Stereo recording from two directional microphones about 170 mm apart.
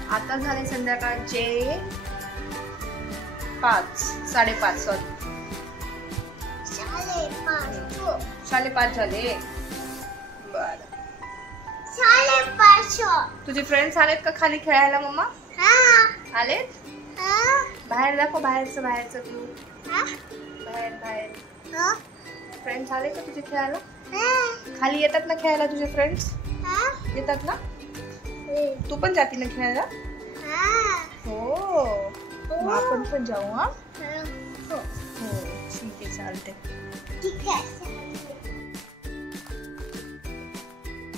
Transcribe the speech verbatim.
आता झाले संध्याकाळचे पाच साडेपाच सॉरी साडेपाच झाले. बर तुझे फ्रेंड्स आलेत का खाली खेळायला मम्मा? आलेत. बाहेर दाखव बाहेरचं बाहेरचं व्ह्यू. बाहेर बाहेर फ्रेंड्स आले का तुझे खेळायला? खाली येतात ना खेळायला तुझे फ्रेंड्स? येतात ना? तू पण जाती ना खेळायला? हो आपण पण जाऊ. हा हो ठीक आहे चालते.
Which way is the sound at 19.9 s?
25° left (ahead or behind).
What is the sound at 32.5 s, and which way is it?
A child's voice, 20° left (ahead or behind).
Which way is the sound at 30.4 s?
15° left (ahead or behind).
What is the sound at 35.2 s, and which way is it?
Music, centre (ahead or behind).